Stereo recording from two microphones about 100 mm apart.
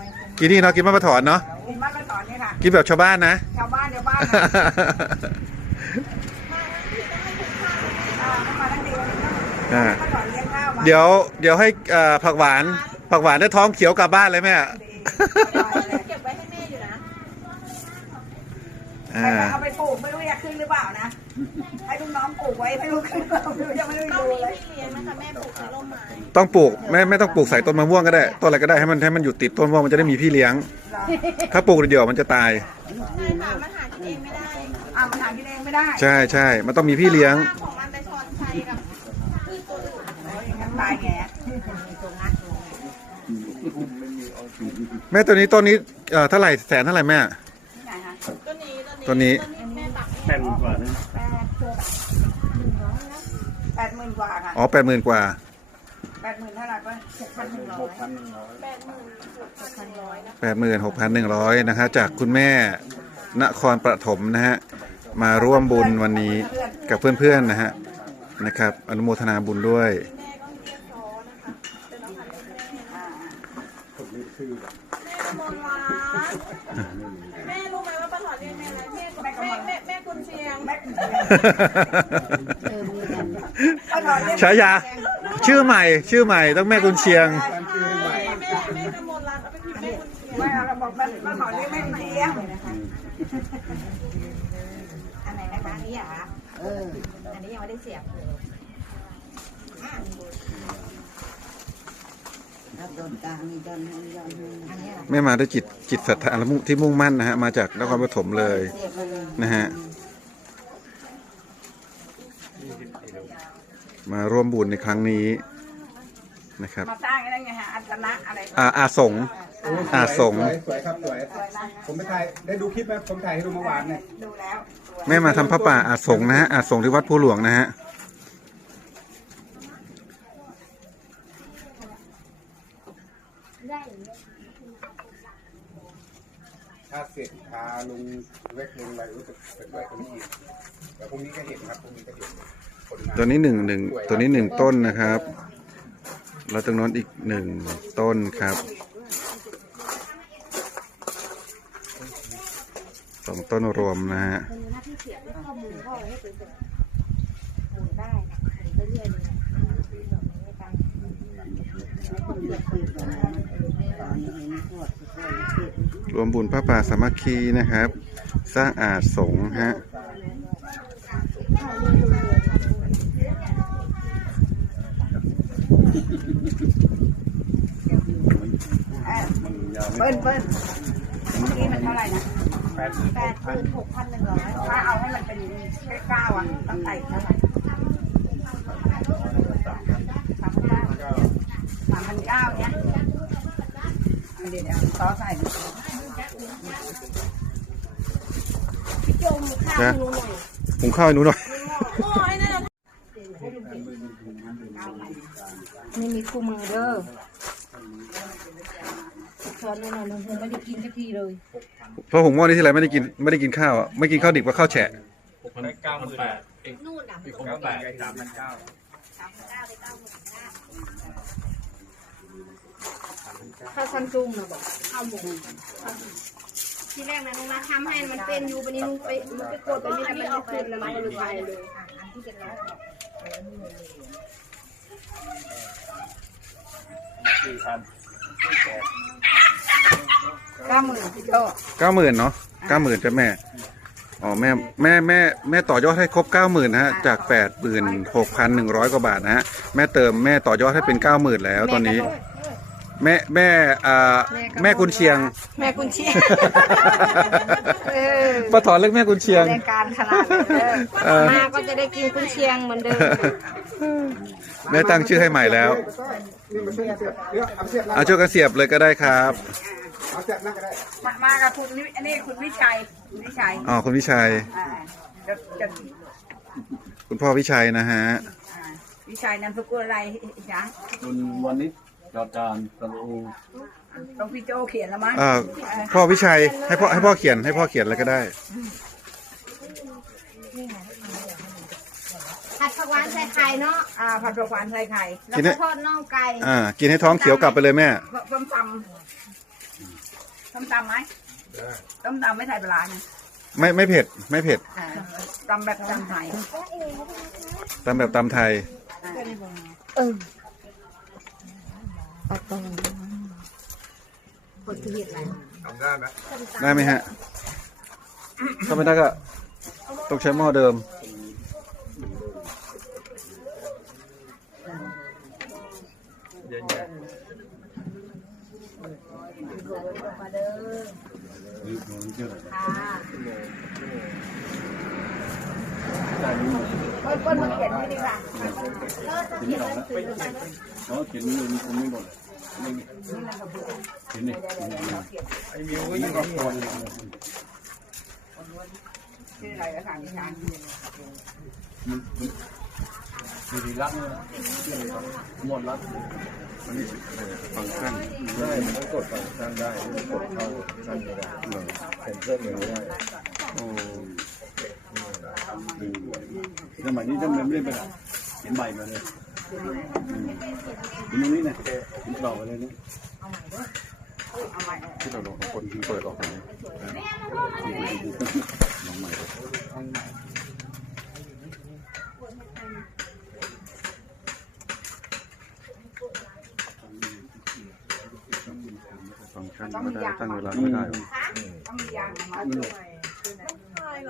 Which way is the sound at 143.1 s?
10° right (ahead or behind).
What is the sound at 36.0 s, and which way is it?
Speech, 10° right (ahead or behind).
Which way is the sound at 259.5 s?
65° right (ahead or behind).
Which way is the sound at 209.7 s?
20° left (ahead or behind).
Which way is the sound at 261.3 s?
50° right (ahead or behind).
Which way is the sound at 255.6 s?
55° right (ahead or behind).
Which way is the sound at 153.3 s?
5° right (ahead or behind).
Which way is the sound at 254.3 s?
35° right (ahead or behind).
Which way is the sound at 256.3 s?
35° right (ahead or behind).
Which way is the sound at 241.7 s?
30° right (ahead or behind).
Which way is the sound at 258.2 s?
30° right (ahead or behind).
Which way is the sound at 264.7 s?
10° right (ahead or behind).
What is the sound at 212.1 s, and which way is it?
A man's voice, 5° right (ahead or behind).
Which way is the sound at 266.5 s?
25° right (ahead or behind).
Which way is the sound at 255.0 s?
30° right (ahead or behind).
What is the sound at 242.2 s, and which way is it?
Speech, 15° right (ahead or behind).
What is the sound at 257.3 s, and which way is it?
A man's voice, 10° right (ahead or behind).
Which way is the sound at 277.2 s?
10° right (ahead or behind).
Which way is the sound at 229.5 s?
10° right (ahead or behind).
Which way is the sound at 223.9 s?
50° left (ahead or behind).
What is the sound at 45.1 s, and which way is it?
Speech, 15° right (ahead or behind).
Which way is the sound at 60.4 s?
5° right (ahead or behind).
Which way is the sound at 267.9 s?
5° right (ahead or behind).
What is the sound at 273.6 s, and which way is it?
Speech, 20° right (ahead or behind).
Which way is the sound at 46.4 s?
10° right (ahead or behind).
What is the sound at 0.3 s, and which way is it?
A man's voice, 10° right (ahead or behind).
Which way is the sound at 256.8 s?
25° right (ahead or behind).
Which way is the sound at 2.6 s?
10° right (ahead or behind).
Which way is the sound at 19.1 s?
10° right (ahead or behind).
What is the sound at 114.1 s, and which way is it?
Speech, 5° right (ahead or behind).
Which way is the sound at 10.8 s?
10° right (ahead or behind).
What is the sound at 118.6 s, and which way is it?
Speech, 5° right (ahead or behind).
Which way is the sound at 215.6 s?
65° right (ahead or behind).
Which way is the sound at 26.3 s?
15° right (ahead or behind).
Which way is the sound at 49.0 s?
10° right (ahead or behind).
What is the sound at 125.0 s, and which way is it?
Speech, 5° right (ahead or behind).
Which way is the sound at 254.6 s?
15° right (ahead or behind).